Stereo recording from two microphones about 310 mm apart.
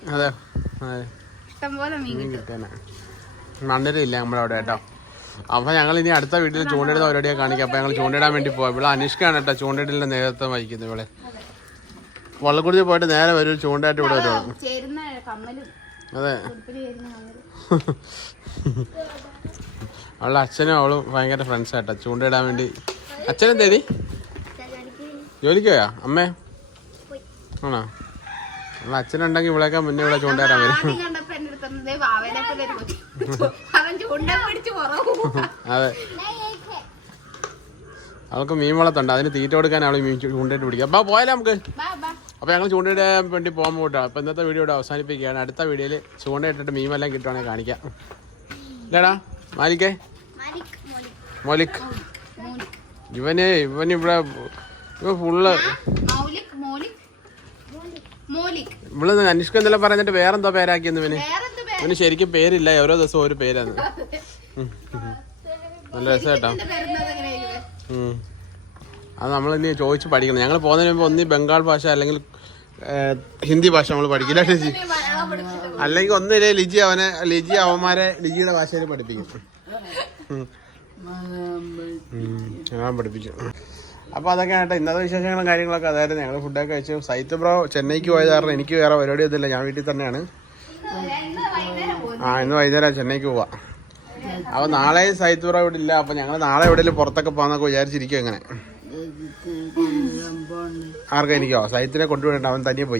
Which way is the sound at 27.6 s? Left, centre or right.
Centre.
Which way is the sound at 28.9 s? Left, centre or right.
Centre.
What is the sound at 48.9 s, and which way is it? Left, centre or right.
Speech, left.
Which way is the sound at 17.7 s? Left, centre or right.
Centre.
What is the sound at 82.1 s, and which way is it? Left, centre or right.
A man's voice, centre.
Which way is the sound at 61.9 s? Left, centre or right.
Centre.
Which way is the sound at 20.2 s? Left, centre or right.
Centre.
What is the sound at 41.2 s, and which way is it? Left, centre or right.
Speech, centre.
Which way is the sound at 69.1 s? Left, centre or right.
Centre.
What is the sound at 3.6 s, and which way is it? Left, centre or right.
A man's voice, centre.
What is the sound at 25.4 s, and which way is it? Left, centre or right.
A man's voice, centre.